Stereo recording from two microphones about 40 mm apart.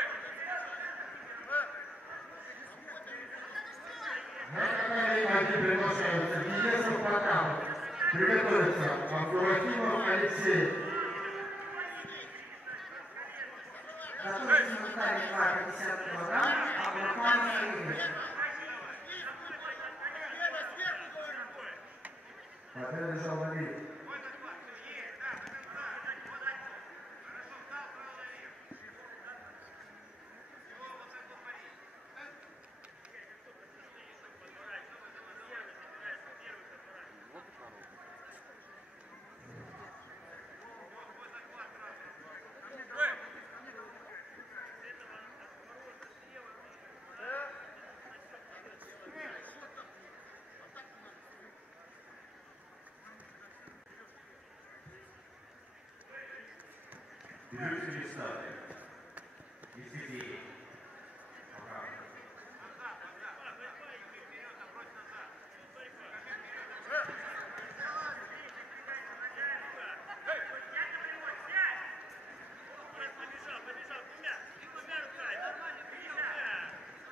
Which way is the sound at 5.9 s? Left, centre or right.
Left.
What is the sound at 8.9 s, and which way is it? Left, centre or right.
A man's voice, left.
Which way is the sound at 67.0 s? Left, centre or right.
Right.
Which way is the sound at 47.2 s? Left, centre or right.
Left.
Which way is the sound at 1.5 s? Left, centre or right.
Left.